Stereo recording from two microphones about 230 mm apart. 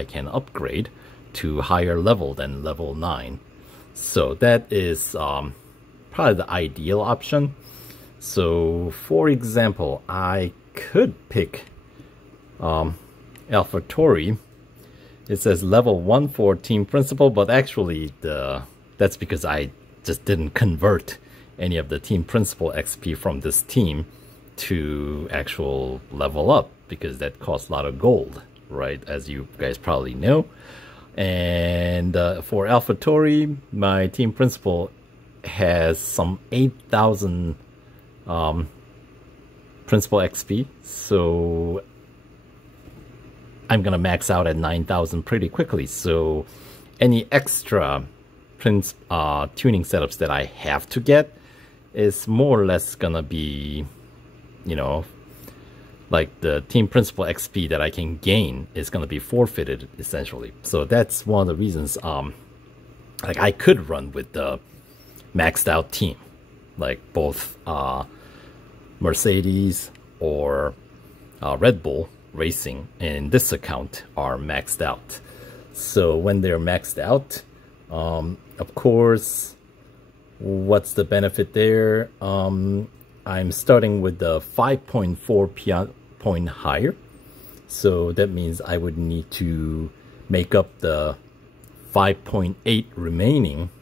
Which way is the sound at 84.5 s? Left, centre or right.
Centre.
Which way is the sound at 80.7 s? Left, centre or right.
Centre.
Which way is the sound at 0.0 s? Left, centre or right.
Centre.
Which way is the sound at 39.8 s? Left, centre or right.
Centre.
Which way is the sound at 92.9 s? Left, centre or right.
Centre.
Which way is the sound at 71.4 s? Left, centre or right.
Centre.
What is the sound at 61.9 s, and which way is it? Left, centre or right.
Speech, centre.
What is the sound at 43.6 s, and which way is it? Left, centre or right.
Speech, centre.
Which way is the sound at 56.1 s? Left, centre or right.
Centre.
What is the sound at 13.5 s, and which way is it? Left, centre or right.
Speech, centre.